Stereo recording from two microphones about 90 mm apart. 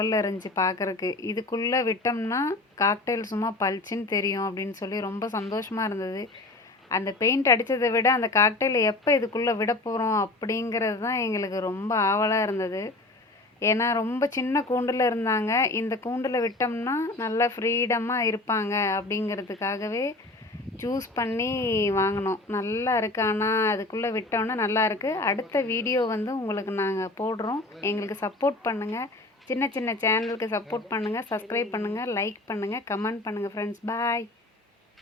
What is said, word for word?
இருந்துச்சு பார்க்குறக்கு. இதுக்குள்ளே விட்டோம்னா காக்டெயில் சும்மா பளிச்சுன்னு தெரியும் அப்படின்னு சொல்லி ரொம்ப சந்தோஷமாக இருந்தது. அந்த பெயிண்ட் அடித்ததை விட அந்த காக்டெயில் எப்போ இதுக்குள்ளே விட போகிறோம் அப்படிங்கிறது தான் எங்களுக்கு ரொம்ப ஆவலாக இருந்தது. ஏன்னா ரொம்ப சின்ன கூண்டில் இருந்தாங்க. இந்த கூண்டில் விட்டோம்னா நல்லா ஃப்ரீடமாக இருப்பாங்க அப்படிங்கிறதுக்காகவே சூஸ் பண்ணி வாங்கினோம். நல்லா இருக்கு. ஆனால் அதுக்குள்ளே விட்டோன்னா நல்லா இருக்குது. அடுத்த வீடியோ வந்து உங்களுக்கு நாங்கள் போடுறோம். எங்களுக்கு சப்போர்ட் பண்ணுங்கள். சின்ன சின்ன சேனலுக்கு சப்போர்ட் பண்ணுங்கள். சப்ஸ்கிரைப் பண்ணுங்கள், லைக் பண்ணுங்கள், கமெண்ட் பண்ணுங்கள் ஃப்ரெண்ட்ஸ். பாய்.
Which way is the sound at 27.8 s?
30° left (ahead or behind).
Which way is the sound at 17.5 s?
30° left (ahead or behind).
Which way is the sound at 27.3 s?
45° left (ahead or behind).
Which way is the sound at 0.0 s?
40° left (ahead or behind).